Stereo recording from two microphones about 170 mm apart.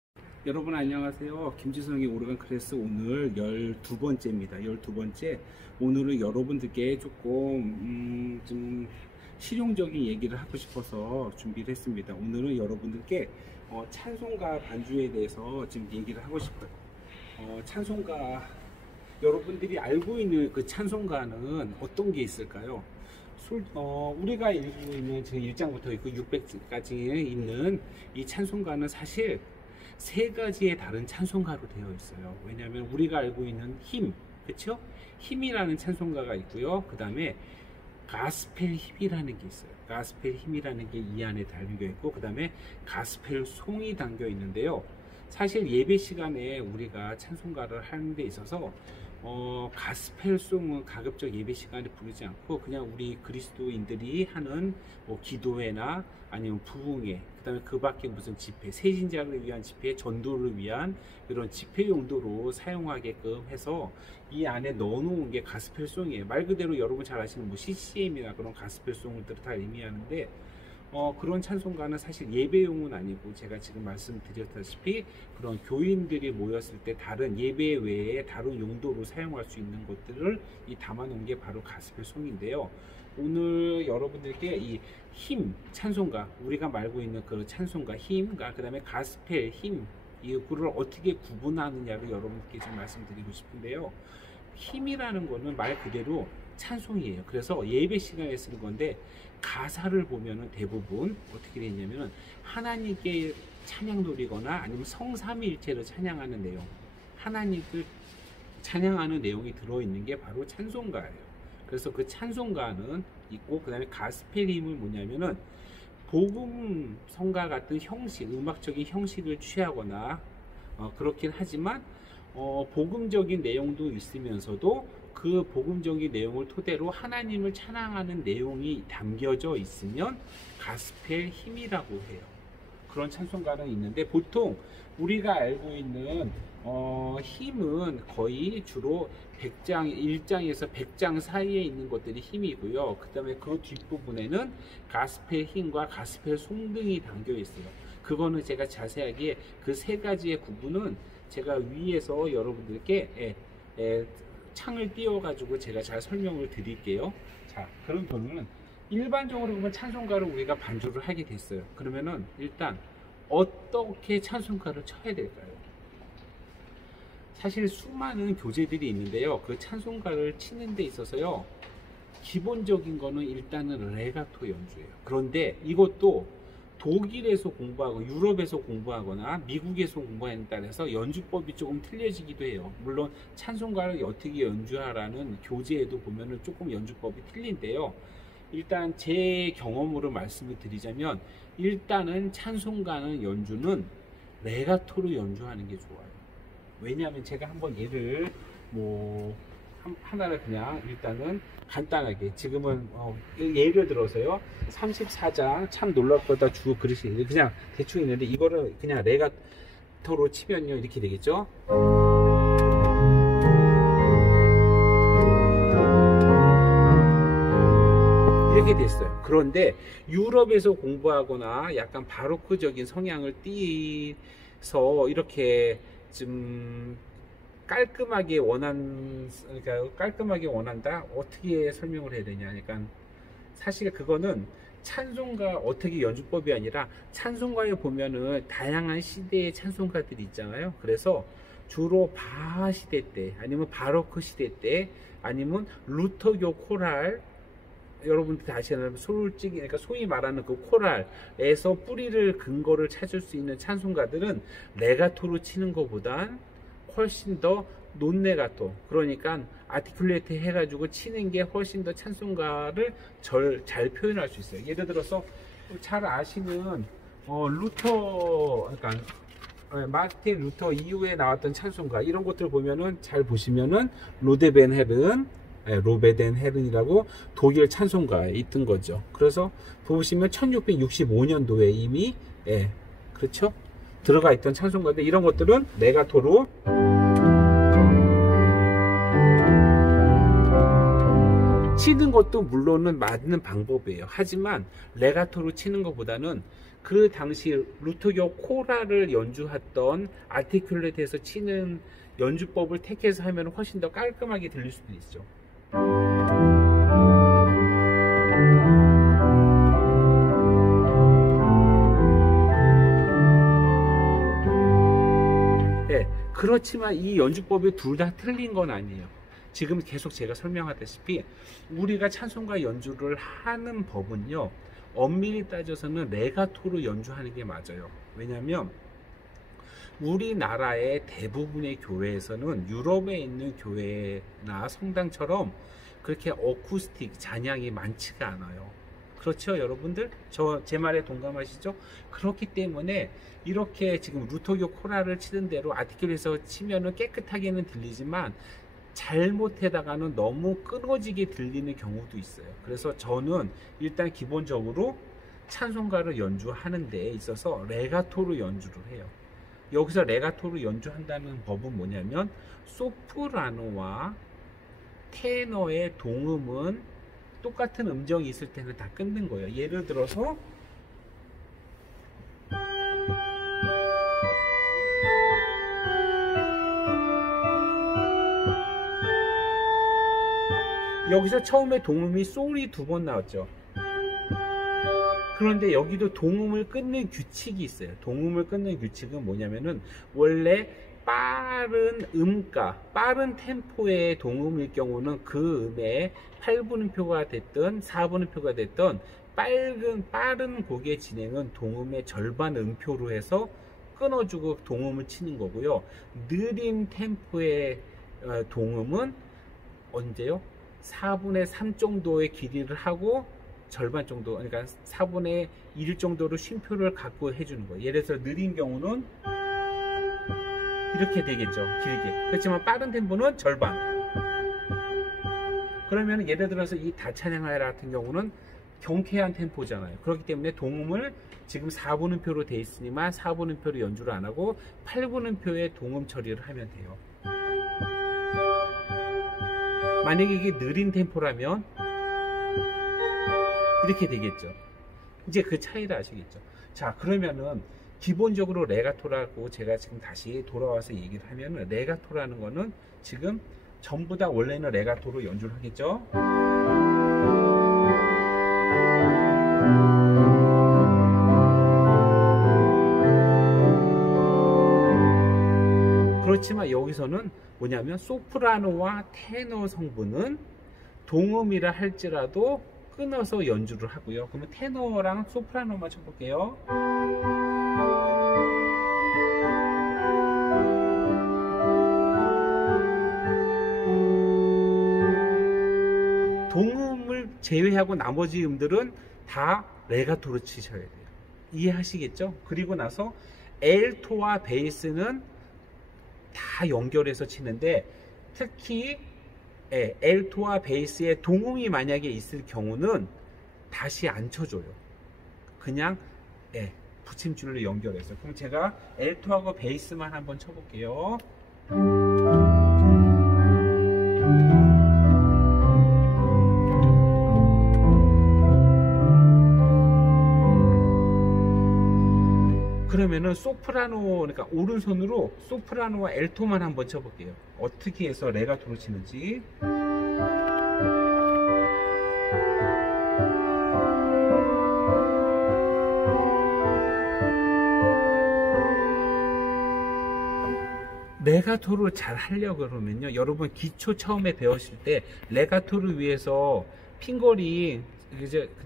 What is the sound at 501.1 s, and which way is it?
Speech, 5° left (ahead or behind).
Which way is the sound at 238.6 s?
10° left (ahead or behind).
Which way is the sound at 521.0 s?
20° left (ahead or behind).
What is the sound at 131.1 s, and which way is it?
Speech, 5° left (ahead or behind).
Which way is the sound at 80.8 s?
5° left (ahead or behind).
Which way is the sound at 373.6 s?
30° right (ahead or behind).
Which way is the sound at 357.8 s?
5° left (ahead or behind).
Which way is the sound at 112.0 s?
5° left (ahead or behind).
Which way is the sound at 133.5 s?
5° left (ahead or behind).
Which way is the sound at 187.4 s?
Centre (ahead or behind).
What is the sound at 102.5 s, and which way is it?
Speech, 5° left (ahead or behind).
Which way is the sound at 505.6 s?
5° left (ahead or behind).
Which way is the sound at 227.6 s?
5° left (ahead or behind).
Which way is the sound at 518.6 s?
35° right (ahead or behind).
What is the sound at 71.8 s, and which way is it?
Speech, 5° left (ahead or behind).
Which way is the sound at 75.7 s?
5° left (ahead or behind).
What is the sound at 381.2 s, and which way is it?
Speech, 10° left (ahead or behind).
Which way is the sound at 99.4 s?
5° left (ahead or behind).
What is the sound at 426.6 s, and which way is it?
Speech, 5° left (ahead or behind).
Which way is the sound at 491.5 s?
10° left (ahead or behind).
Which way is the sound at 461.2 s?
25° right (ahead or behind).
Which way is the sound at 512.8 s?
20° right (ahead or behind).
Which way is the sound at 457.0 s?
20° right (ahead or behind).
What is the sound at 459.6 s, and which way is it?
Organ, 20° right (ahead or behind).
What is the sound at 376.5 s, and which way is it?
Organ, 30° right (ahead or behind).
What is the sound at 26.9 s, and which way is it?
Speech, 5° left (ahead or behind).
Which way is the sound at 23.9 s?
Centre (ahead or behind).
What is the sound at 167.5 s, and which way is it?
A man's voice, centre (ahead or behind).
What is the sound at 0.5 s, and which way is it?
Speech, centre (ahead or behind).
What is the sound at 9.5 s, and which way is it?
Speech, centre (ahead or behind).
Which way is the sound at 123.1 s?
5° left (ahead or behind).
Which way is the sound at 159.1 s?
5° right (ahead or behind).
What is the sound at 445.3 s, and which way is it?
Speech, 10° left (ahead or behind).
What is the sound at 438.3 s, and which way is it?
Organ, 20° right (ahead or behind).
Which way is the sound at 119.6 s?
Centre (ahead or behind).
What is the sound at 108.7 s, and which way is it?
Speech, centre (ahead or behind).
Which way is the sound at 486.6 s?
5° left (ahead or behind).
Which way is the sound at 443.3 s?
20° right (ahead or behind).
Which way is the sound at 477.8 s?
25° right (ahead or behind).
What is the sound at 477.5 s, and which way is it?
Music, 10° right (ahead or behind).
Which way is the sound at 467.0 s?
10° left (ahead or behind).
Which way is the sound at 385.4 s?
5° left (ahead or behind).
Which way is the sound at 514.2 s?
30° right (ahead or behind).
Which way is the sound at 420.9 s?
10° left (ahead or behind).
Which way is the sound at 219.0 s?
15° left (ahead or behind).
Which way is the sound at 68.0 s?
5° left (ahead or behind).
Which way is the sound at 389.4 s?
5° left (ahead or behind).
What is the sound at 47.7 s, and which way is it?
Speech, centre (ahead or behind).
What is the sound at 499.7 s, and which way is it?
Speech, 5° left (ahead or behind).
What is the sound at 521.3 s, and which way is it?
Music, 5° left (ahead or behind).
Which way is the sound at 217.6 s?
30° right (ahead or behind).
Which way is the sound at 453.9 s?
5° left (ahead or behind).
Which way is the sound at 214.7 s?
35° right (ahead or behind).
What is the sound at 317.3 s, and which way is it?
Speech, centre (ahead or behind).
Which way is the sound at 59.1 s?
5° left (ahead or behind).